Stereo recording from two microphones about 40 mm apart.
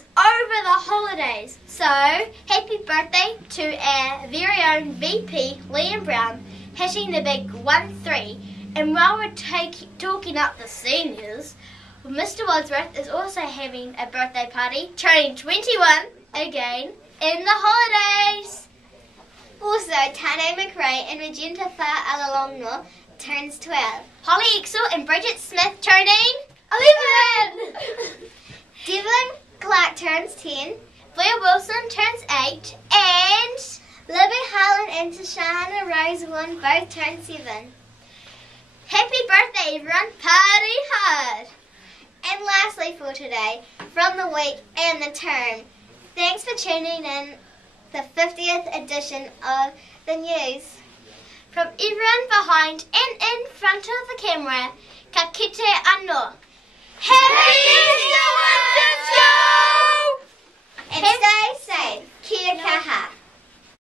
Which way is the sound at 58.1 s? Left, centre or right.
Centre.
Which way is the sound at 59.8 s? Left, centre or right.
Centre.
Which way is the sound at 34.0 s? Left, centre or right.
Centre.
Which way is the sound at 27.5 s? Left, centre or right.
Left.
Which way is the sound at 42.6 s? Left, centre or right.
Centre.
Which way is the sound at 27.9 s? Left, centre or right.
Left.